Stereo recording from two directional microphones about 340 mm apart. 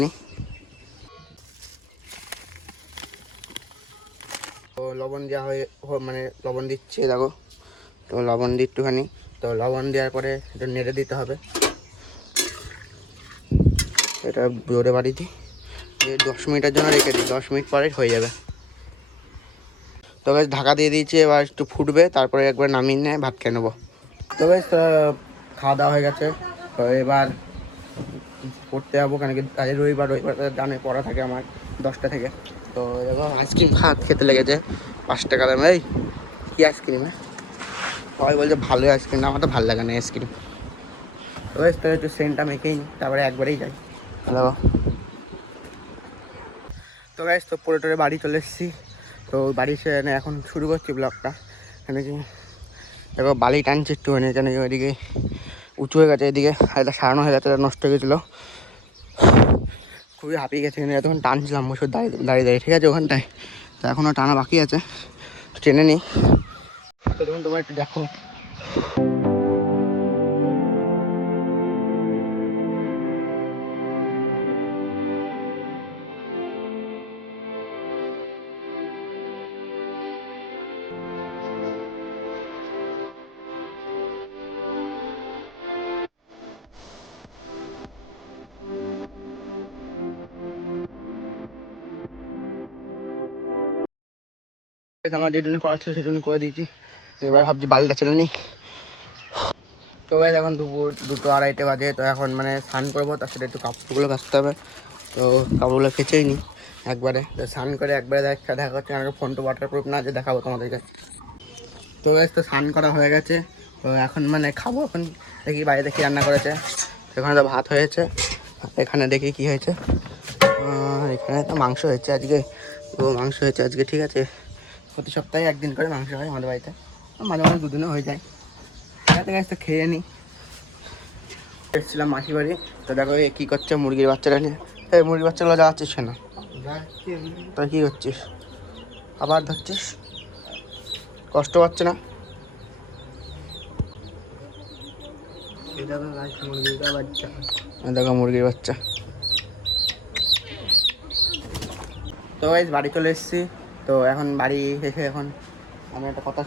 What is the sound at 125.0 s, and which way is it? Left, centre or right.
Speech, right.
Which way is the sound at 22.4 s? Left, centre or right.
Centre.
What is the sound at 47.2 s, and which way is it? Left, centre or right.
Speech, centre.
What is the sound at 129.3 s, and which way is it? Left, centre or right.
Speech, centre.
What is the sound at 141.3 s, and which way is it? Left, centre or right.
Speech, centre.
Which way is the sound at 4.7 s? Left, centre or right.
Centre.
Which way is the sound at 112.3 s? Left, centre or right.
Left.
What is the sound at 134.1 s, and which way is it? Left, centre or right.
Speech, centre.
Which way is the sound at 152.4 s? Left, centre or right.
Centre.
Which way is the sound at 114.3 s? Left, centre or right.
Centre.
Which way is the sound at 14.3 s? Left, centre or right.
Centre.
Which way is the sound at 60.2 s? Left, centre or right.
Centre.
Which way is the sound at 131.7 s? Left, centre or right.
Centre.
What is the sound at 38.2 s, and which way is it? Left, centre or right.
Speech, centre.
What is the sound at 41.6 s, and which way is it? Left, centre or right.
Speech, centre.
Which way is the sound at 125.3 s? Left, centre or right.
Centre.